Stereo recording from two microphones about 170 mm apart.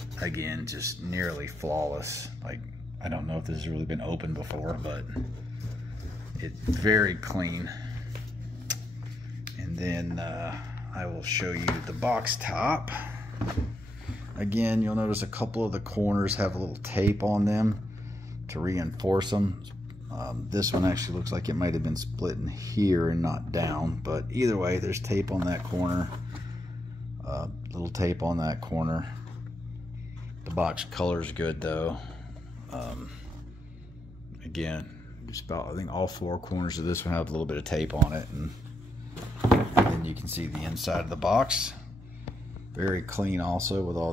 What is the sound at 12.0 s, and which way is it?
Speech, 10° right (ahead or behind).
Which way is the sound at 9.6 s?
20° right (ahead or behind).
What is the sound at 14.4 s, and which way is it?
Speech, 10° right (ahead or behind).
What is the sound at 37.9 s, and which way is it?
Speech, 15° right (ahead or behind).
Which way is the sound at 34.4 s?
5° left (ahead or behind).